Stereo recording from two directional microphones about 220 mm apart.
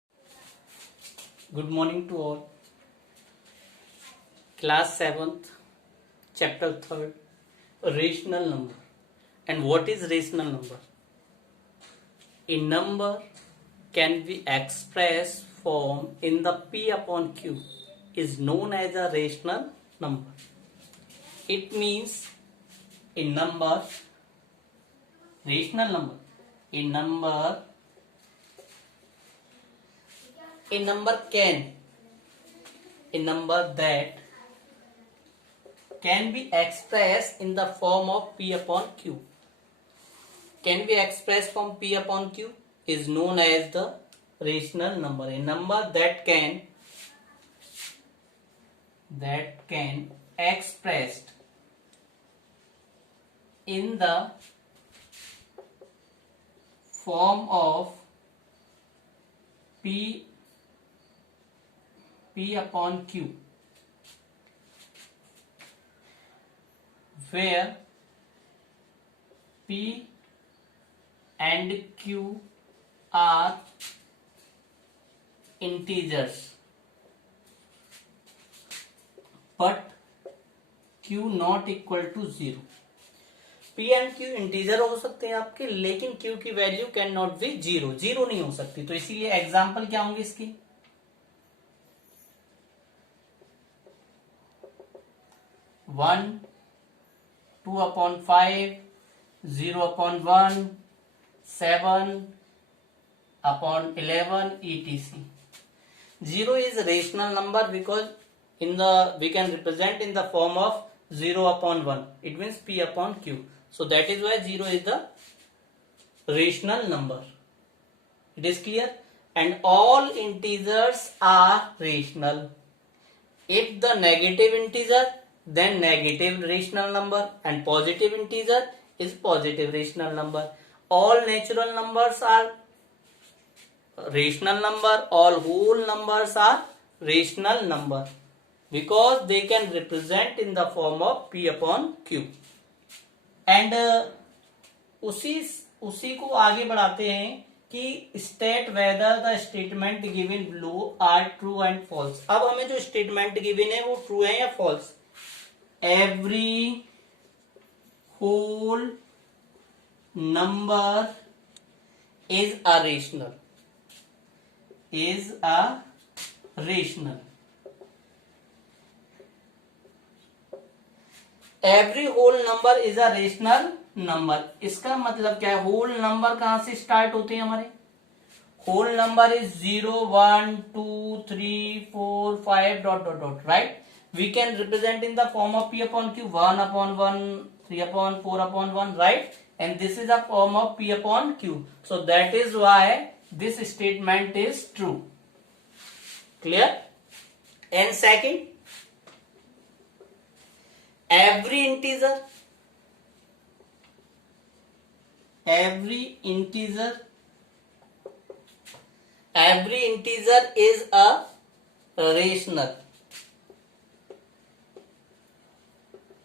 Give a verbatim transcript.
Good morning to all. Class seventh, chapter third, rational number. And what is rational number? A number can be expressed form in the P upon Q is known as a rational number. It means a number, rational number, a number, a number can, a number that can be expressed in the form of P upon Q. Can be expressed from P upon Q is known as the rational number. A number that can that can expressed in the form of P P upon Q, where P and Q are integers, but Q not equal to zero. P and Q integer हो सकते हैं आपके, लेकिन Q की value can not be zero, zero नहीं हो सकती. तो इसीलिए एग्जाम्पल क्या होंगे इसकी? One, two upon five, zero upon one, seven upon eleven, etc. Zero is rational number because in the we can represent in the form of zero upon one. It means P upon Q. So that is why zero is the rational number. It is clear? And all integers are rational. If the negative integer, then negative rational number, and positive integer is positive rational number. All natural numbers are rational number. All whole numbers are rational number because they can represent in the form of P upon Q. And uh, उसी उसी को आगे बढ़ाते हैं कि state whether the statement given below are true and false. अब हमें जो statement given है वो true है या false? Every whole number is a rational. Is a rational. Every whole number is a rational number. इसका मतलब क्या है? होल नंबर कहां से स्टार्ट होते हैं हमारे? Whole number is zero, one, to, three, four, five, dot dot dot, right? We can represent in the form of P upon Q, one upon one, three upon four upon one, right? And this is a form of P upon Q. So that is why this statement is true. Clear? And second, every integer, every integer, every integer is a rational.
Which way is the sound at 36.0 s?
10° right (ahead or behind).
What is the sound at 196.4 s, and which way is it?
Speech, 15° right (ahead or behind).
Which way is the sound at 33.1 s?
25° right (ahead or behind).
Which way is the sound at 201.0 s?
30° right (ahead or behind).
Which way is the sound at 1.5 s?
20° right (ahead or behind).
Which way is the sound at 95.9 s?
15° right (ahead or behind).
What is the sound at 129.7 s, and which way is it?
Speech, 10° right (ahead or behind).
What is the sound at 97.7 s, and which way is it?
Speech, 10° right (ahead or behind).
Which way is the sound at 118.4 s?
25° right (ahead or behind).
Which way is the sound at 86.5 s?
20° right (ahead or behind).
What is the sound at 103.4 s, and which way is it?
Speech, 5° right (ahead or behind).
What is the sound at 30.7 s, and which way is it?
Speech, 25° right (ahead or behind).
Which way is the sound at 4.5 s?
Centre (ahead or behind).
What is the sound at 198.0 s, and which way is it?
Speech, 30° right (ahead or behind).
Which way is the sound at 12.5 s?
10° left (ahead or behind).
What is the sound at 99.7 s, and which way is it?
Speech, 10° right (ahead or behind).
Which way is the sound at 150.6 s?
15° right (ahead or behind).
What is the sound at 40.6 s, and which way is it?
Speech, 20° right (ahead or behind).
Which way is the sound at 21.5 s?
25° right (ahead or behind).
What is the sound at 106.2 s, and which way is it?
Speech, 10° right (ahead or behind).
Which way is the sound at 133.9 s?
5° right (ahead or behind).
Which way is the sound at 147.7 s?
10° right (ahead or behind).